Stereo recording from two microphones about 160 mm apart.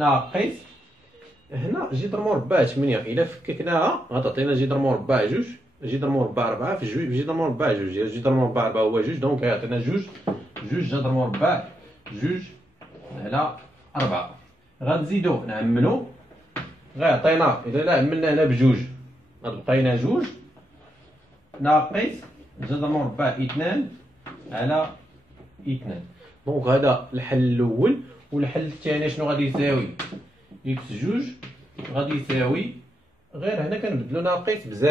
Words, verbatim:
ناقص هنا جذر مربع ثمانية، الا فككناها غتعطينا جذر مربع جوج، جذر مربع أربعة في جوج بجذر مربع جوج، جذر مربع أربعة هو جوج، دونك غيعطينا جوج جوج جذر مربع جوج على أربعة. غنزيدو نعملو غيعطينا الا عملنا هنا بجوج غتبقى لنا جوج ناقص جذر مربع اثنان على اثنان. دونك هذا الحل الاول. والحل الثاني شنو غادي يساوي؟ اكس جوج غادي يساوي غير هنا كنبدلو ناقص بزاف.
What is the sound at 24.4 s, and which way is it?
Speech, 10° left (ahead or behind).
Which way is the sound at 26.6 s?
15° right (ahead or behind).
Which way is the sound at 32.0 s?
Centre (ahead or behind).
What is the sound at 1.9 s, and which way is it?
Speech, 5° right (ahead or behind).